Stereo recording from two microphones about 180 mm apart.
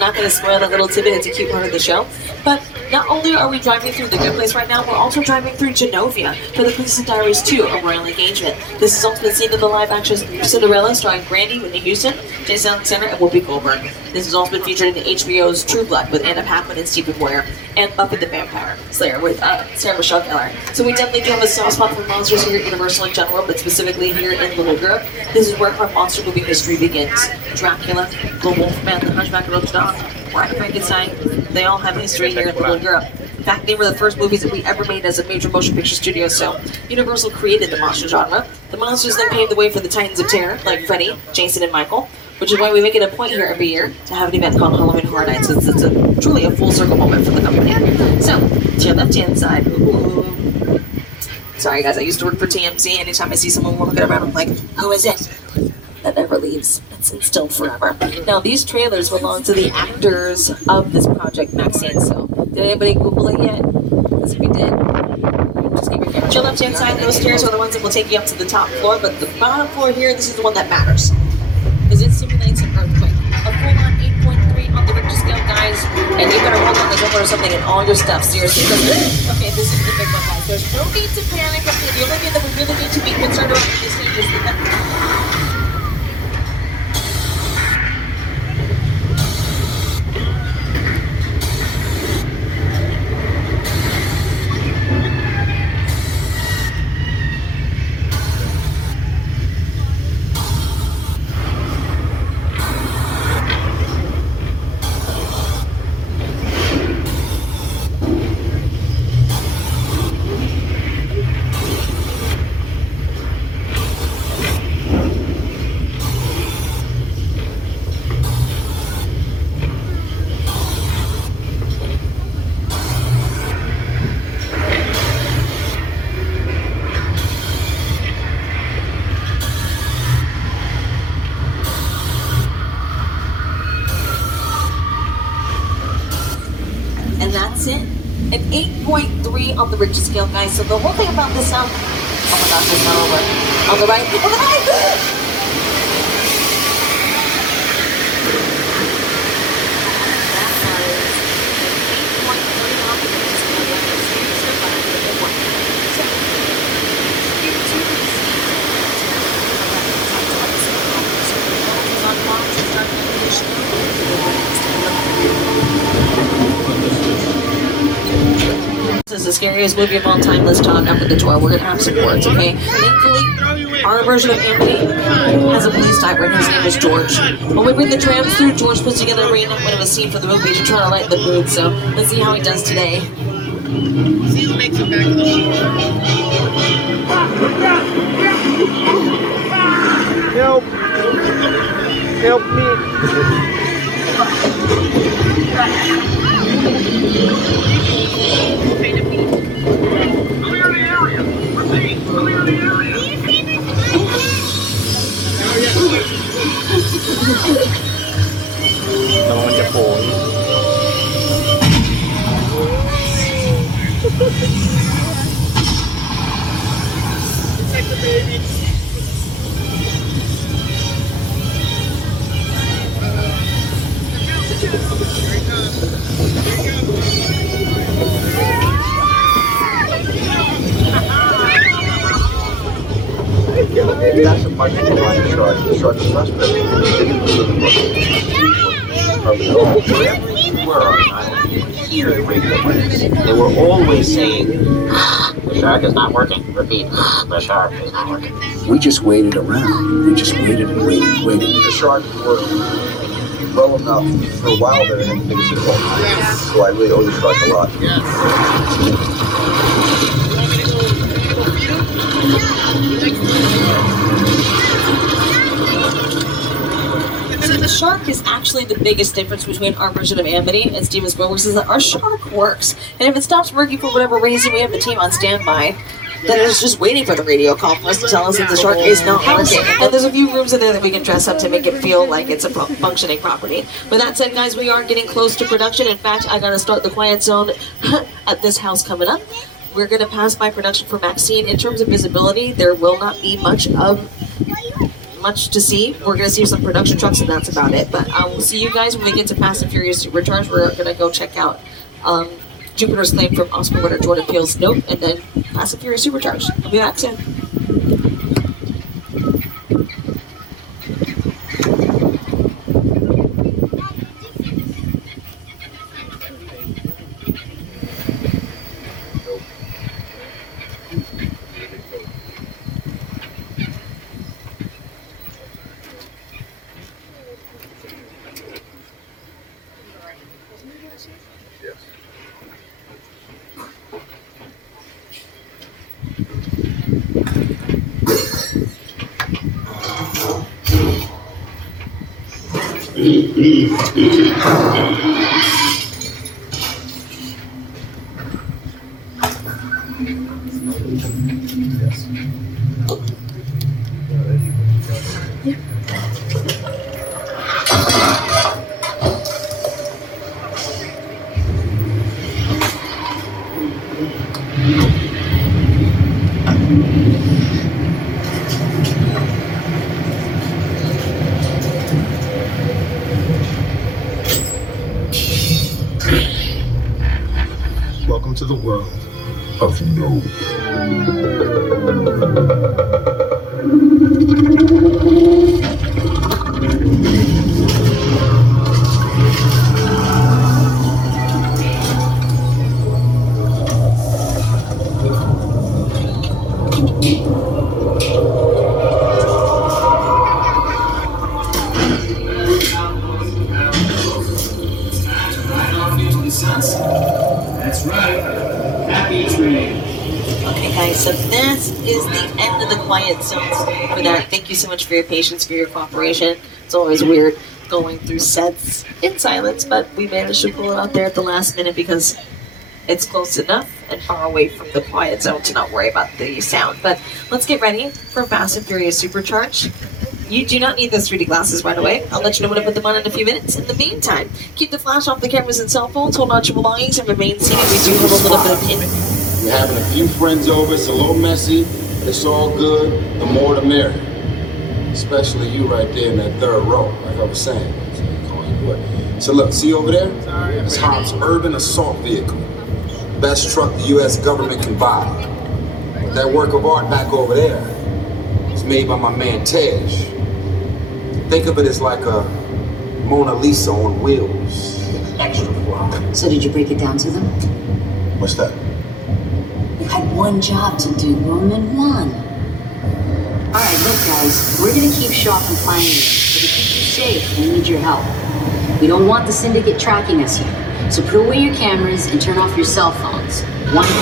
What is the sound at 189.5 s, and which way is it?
Vehicle, 15° right (ahead or behind).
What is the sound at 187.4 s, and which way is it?
Boat, 15° right (ahead or behind).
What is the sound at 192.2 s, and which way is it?
Speech, 20° right (ahead or behind).